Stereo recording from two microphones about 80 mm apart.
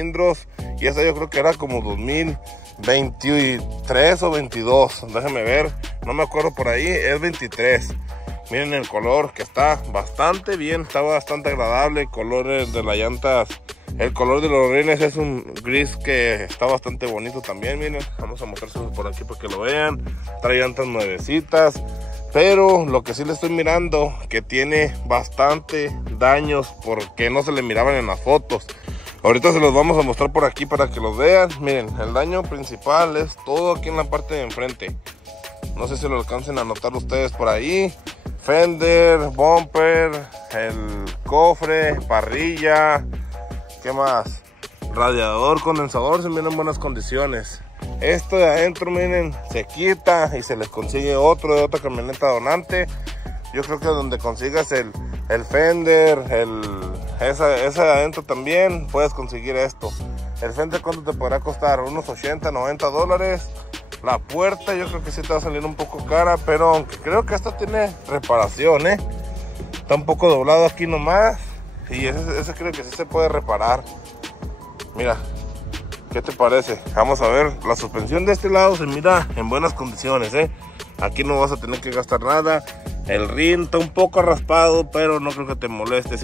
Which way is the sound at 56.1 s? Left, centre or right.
Right.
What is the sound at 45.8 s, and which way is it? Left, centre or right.
Speech, right.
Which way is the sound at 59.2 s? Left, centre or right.
Right.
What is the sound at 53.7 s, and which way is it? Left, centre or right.
Speech, right.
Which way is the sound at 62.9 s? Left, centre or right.
Right.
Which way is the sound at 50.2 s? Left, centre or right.
Right.